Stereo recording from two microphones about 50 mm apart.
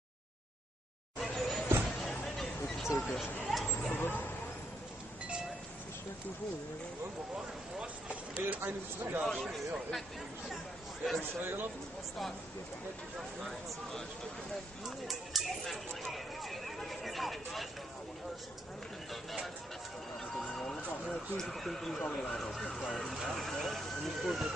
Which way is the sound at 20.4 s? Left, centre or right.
Centre.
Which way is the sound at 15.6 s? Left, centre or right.
Centre.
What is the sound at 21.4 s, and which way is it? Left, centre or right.
Speech, centre.